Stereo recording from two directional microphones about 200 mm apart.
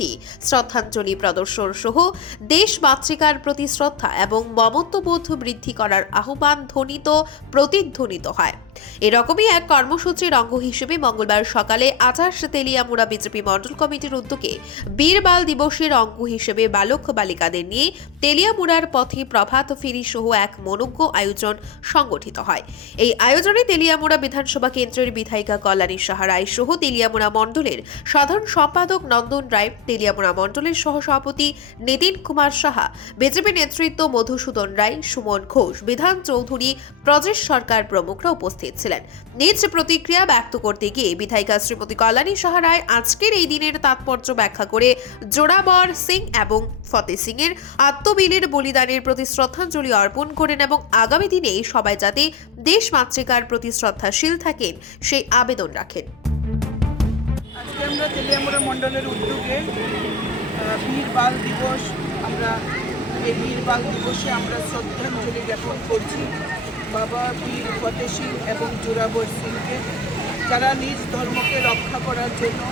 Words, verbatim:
একটি শ্রদ্ধাঞ্জলি প্রদর্শন সহ দেশ মাতৃকার প্রতি শ্রদ্ধা এবং মমত্ববোধ বৃদ্ধি করার আহ্বান ধ্বনিত প্রতিধ্বনিত হয়। এরকমই এক কর্মসূচির অঙ্গ হিসেবে মঙ্গলবার সকালে আচাশ তেলিয়ামুড়া বিজেপি মণ্ডল কমিটির উদ্যোগে বীর বাল দিবসের অঙ্গ হিসেবে বালক বালিকাদের নিয়ে তেলিয়ামুড়ার পথে প্রভাত ফেরি সহ এক মনোজ্ঞ আয়োজন সংগঠিত হয়। এই আয়োজনে তেলিয়ামুড়া বিধানসভা কেন্দ্রের বিধায়িকা কল্যাণী সাহা রায় সহ তেলিয়ামুড়া মণ্ডলের সাধারণ সম্পাদক নন্দন রায়, তেলিয়ামুড়া মণ্ডলের সহসভাপতি নিতিন কুমার সাহা, বিজেপি নেতৃত্ব মধুসূদন রায়, সুমন ঘোষ, বিধান চৌধুরী, প্রজেশ সরকার প্রমুখরা উপস্থিত ছিলেন। নিজ প্রতিক্রিয়া ব্যক্ত করতে গিয়ে বিধায়িকা শ্রীমতী কল্যাণী সাহা রায় আজকের এই দিনের তাৎপর্য ব্যাখ্যা করে জোড়াবর সিং এবং ফতেহ সিং এর আত্মবীরের বলিদানের প্রতি শ্রদ্ধাঞ্জলি অর্পণ করেন এবং আগামী দিনে সবাই যাতে দেশ মাতৃকার প্রতি শ্রদ্ধাশীল থাকেন সেই আবেদন রাখেন। আজকে আমরা তেলিয়ামুড়া মণ্ডলের উদ্যোগে বীর বাল দিবস, আমরা এই বীর বাল দিবসে আমরা শ্রদ্ধাঞ্জলি জ্ঞাপন করছি বাবা বীর ফতেহ সিং এবং জোরাবর সিংকে, যারা নিজ ধর্মকে রক্ষা করার জন্য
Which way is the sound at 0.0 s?
20° left (ahead or behind).